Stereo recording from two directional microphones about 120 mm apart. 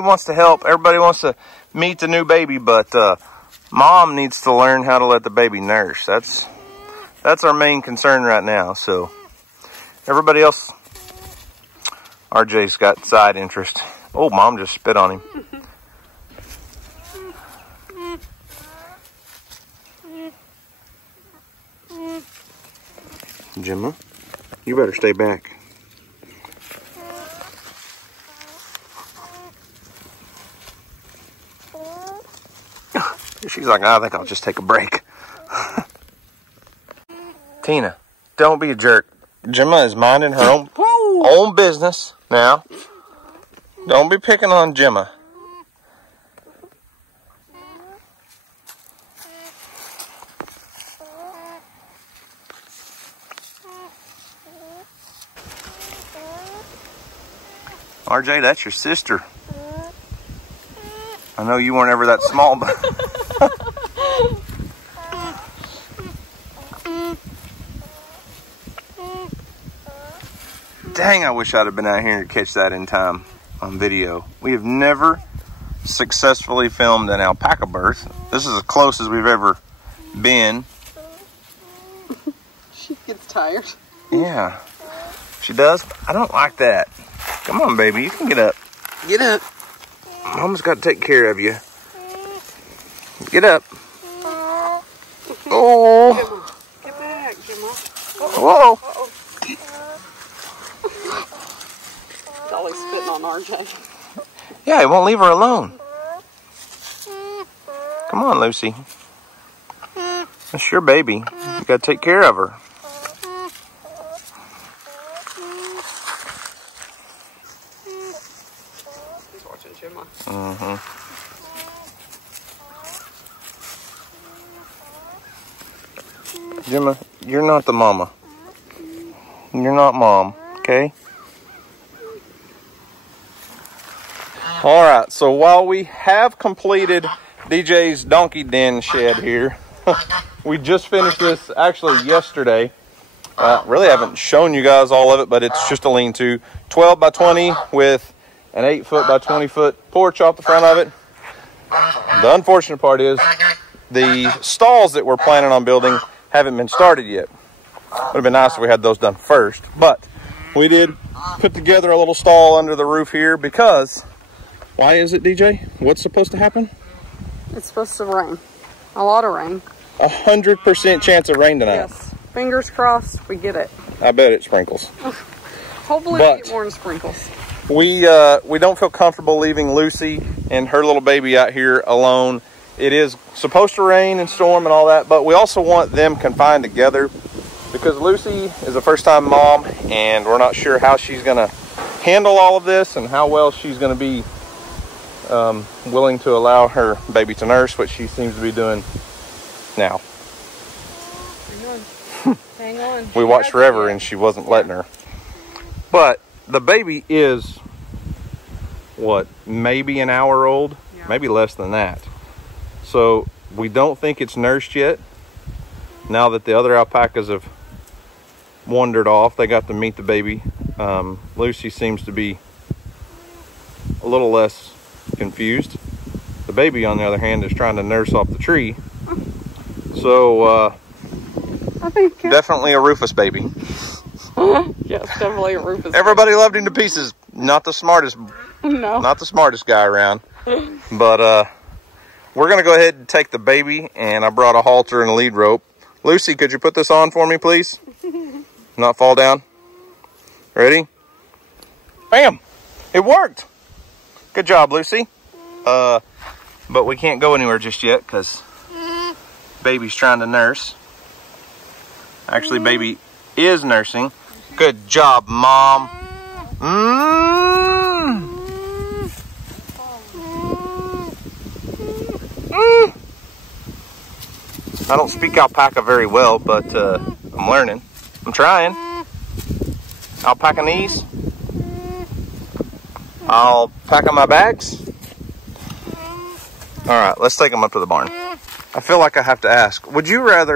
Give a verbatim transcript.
wants to help. Everybody wants to meet the new baby, but uh, mom needs to learn how to let the baby nurse. That's that's our main concern right now. So everybody else, R J's got side interest. Oh, mom just spit on him. Gemma, you better stay back. She's like, I think I'll just take a break. Tina, don't be a jerk. Gemma is minding her own, own business now. Don't be picking on Gemma. R J, that's your sister. I know you weren't ever that small, but... Dang, I wish I'd have been out here to catch that in time on video. We have never successfully filmed an alpaca birth. This is as close as we've ever been. She gets tired. Yeah, she does. I don't like that. Come on, baby, you can get up. Get up. Mama's got to take care of you. Get up. Oh. Get back, Gemma. Whoa. Uh-oh. He's always spitting on R J. Yeah, he won't leave her alone. Come on, Lucy. That's your baby. You got to take care of her. He's watching Gemma. Mm-hmm. Gemma, you're not the mama. You're not mom, okay? All right, so while we have completed D J's donkey den shed here, we just finished this actually yesterday. Uh, really haven't shown you guys all of it, but it's just a lean-to. twelve by twenty with an eight foot by twenty foot porch off the front of it. The unfortunate part is the stalls that we're planning on building haven't been started yet. Would have been nice if we had those done first, but we did put together a little stall under the roof here because, why is it, D J? What's supposed to happen? It's supposed to rain. A lot of rain. A hundred percent chance of rain tonight. Yes. Fingers crossed we get it. I bet it sprinkles. Hopefully but we get more than sprinkles. We, uh, we don't feel comfortable leaving Lucy and her little baby out here alone. It is supposed to rain and storm and all that, but we also want them confined together because Lucy is a first-time mom and we're not sure how she's going to handle all of this and how well she's going to be um, willing to allow her baby to nurse, which she seems to be doing now. Hang on. Hang on. We watched forever and she wasn't letting her. But the baby is, what, maybe an hour old? Yeah. Maybe less than that. So we don't think it's nursed yet. Now that the other alpacas have wandered off, they got to meet the baby. Um, Lucy seems to be a little less confused. The baby, on the other hand, is trying to nurse off the tree. So uh, I think definitely a Rufus baby. Yes, definitely a Rufus. Everybody baby. Loved him to pieces. Not the smartest. No. Not the smartest guy around. But uh, we're going to go ahead and take the baby, and I brought a halter and a lead rope. Lucy, could you put this on for me, please? Not fall down. Ready? Bam! It worked! Good job, Lucy. Uh, but we can't go anywhere just yet because baby's trying to nurse. Actually, baby is nursing. Good job, Mom. Mm. Mm. I don't speak alpaca very well, but uh, I'm learning. I'm trying. Alpacanese. I'll pack on my bags. All right, let's take them up to the barn. I feel like I have to ask, would you rather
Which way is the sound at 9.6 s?
25° right (ahead or behind).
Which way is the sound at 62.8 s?
45° left (ahead or behind).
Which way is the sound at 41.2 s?
45° right (ahead or behind).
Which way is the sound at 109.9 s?
20° right (ahead or behind).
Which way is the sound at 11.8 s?
15° right (ahead or behind).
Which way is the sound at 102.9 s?
70° right (ahead or behind).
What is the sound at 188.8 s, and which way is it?
Speech, centre (ahead or behind).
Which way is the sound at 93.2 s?
25° right (ahead or behind).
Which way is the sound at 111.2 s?
5° right (ahead or behind).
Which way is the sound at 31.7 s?
Centre (ahead or behind).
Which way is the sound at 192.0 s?
Centre (ahead or behind).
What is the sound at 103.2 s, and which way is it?
Speech, 50° right (ahead or behind).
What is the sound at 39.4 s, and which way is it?
Speech, 65° right (ahead or behind).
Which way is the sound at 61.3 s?
20° right (ahead or behind).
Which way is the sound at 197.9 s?
10° left (ahead or behind).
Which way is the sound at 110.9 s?
15° right (ahead or behind).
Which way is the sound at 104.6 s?
5° right (ahead or behind).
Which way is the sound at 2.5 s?
20° right (ahead or behind).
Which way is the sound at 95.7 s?
35° right (ahead or behind).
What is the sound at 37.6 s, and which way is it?
Speech, 15° right (ahead or behind).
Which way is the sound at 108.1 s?
10° right (ahead or behind).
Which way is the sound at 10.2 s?
20° right (ahead or behind).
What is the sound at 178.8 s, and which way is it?
Speech, 15° left (ahead or behind).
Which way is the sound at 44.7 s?
55° right (ahead or behind).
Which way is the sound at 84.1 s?
30° right (ahead or behind).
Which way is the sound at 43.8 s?
55° right (ahead or behind).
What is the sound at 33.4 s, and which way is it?
Speech, 20° right (ahead or behind).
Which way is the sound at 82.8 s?
35° left (ahead or behind).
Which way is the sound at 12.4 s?
15° right (ahead or behind).